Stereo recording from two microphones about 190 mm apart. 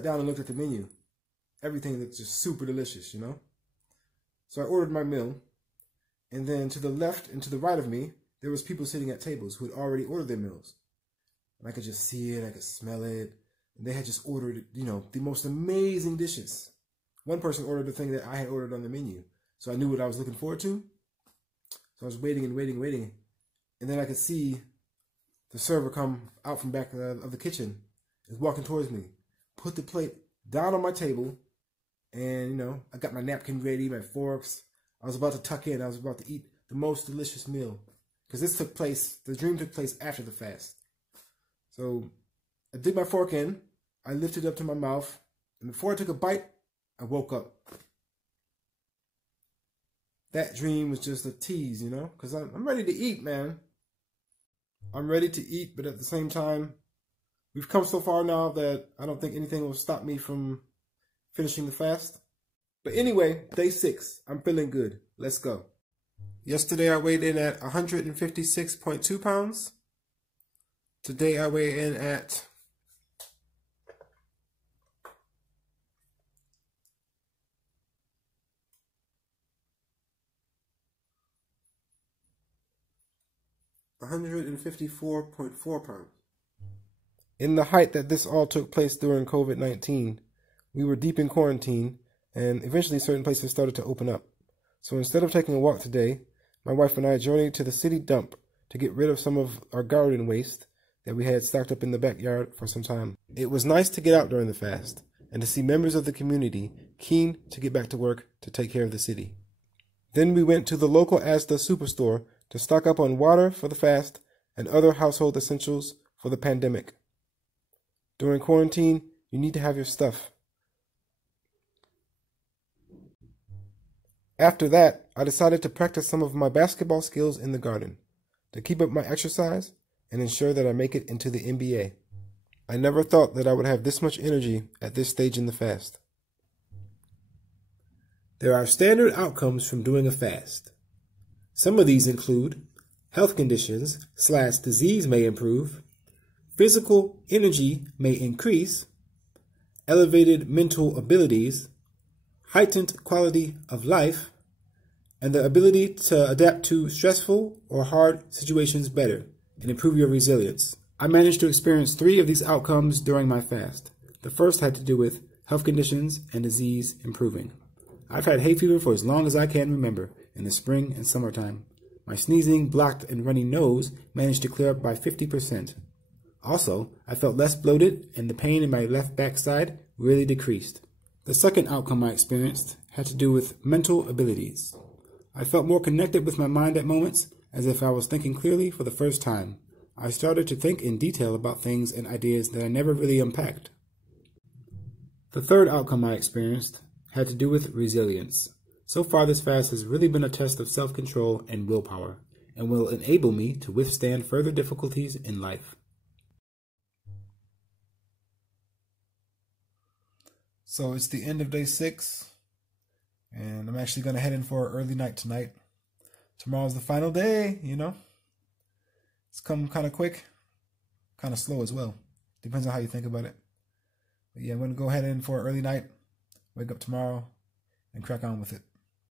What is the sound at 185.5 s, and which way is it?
Speech, 35° left (ahead or behind).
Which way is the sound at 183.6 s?
40° left (ahead or behind).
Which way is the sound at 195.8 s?
30° left (ahead or behind).